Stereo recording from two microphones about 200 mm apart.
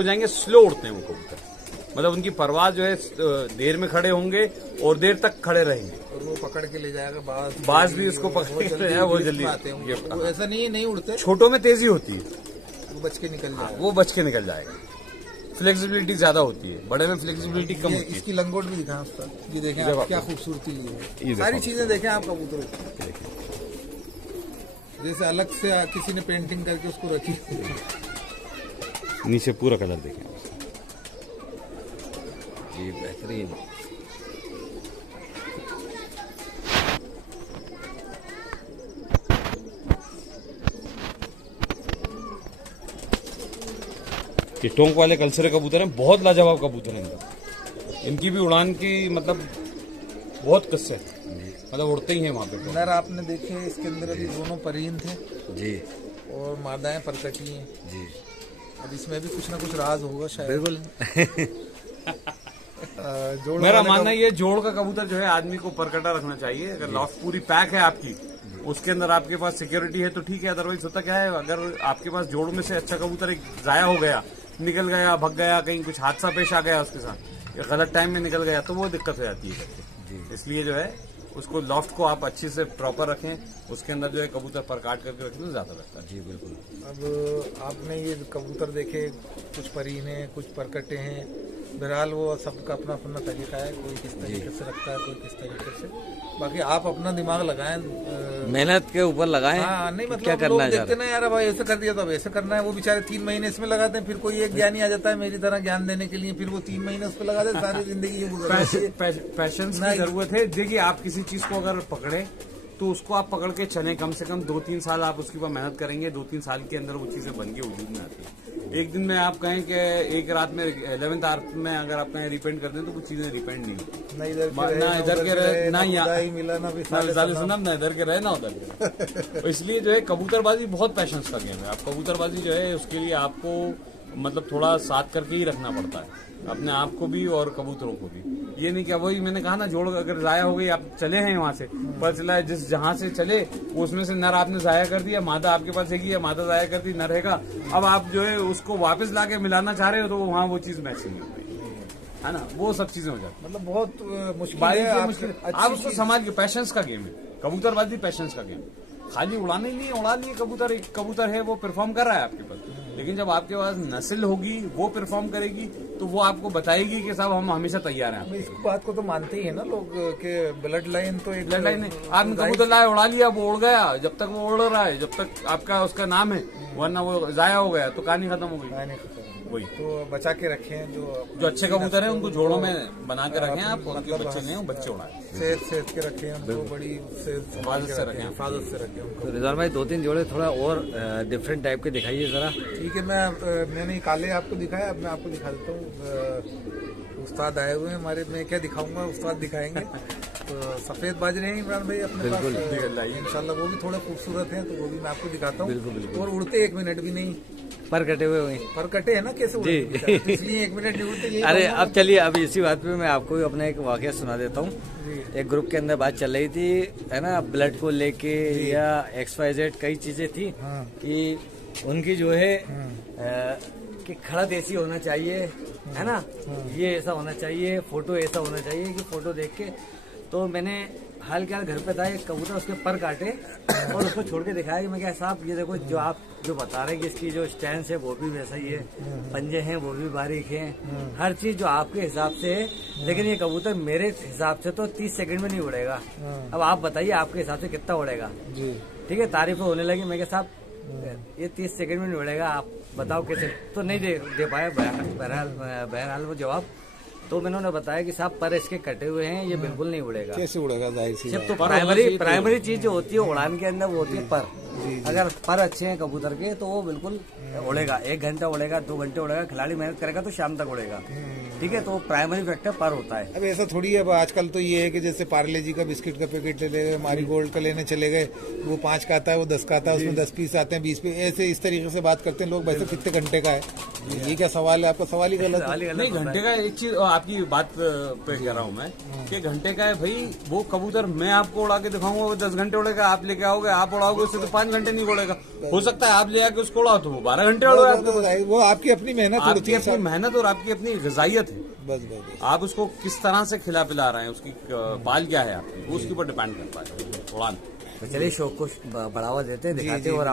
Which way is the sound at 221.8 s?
55° left (ahead or behind).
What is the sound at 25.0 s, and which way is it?
Speech, 35° right (ahead or behind).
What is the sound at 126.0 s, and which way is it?
A man's voice, 10° right (ahead or behind).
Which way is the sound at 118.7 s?
15° left (ahead or behind).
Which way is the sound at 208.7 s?
10° right (ahead or behind).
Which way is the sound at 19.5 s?
30° right (ahead or behind).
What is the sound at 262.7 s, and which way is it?
Speech, 5° left (ahead or behind).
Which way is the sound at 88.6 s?
5° right (ahead or behind).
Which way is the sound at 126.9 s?
20° left (ahead or behind).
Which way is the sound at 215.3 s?
Centre (ahead or behind).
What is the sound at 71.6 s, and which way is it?
Speech, 15° left (ahead or behind).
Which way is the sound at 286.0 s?
20° left (ahead or behind).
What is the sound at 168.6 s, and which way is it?
Speech, 10° right (ahead or behind).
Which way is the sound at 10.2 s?
20° right (ahead or behind).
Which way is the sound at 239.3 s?
10° right (ahead or behind).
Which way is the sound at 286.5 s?
20° left (ahead or behind).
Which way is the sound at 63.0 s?
15° right (ahead or behind).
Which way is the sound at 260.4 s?
30° right (ahead or behind).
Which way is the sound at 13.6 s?
20° left (ahead or behind).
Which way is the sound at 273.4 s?
40° right (ahead or behind).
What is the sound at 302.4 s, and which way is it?
Speech, 20° left (ahead or behind).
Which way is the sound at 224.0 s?
10° right (ahead or behind).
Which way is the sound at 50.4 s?
20° left (ahead or behind).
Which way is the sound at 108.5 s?
15° left (ahead or behind).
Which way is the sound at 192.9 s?
15° right (ahead or behind).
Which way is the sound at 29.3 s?
45° left (ahead or behind).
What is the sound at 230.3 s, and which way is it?
A man's voice, 5° right (ahead or behind).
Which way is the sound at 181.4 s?
15° left (ahead or behind).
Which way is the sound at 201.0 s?
10° right (ahead or behind).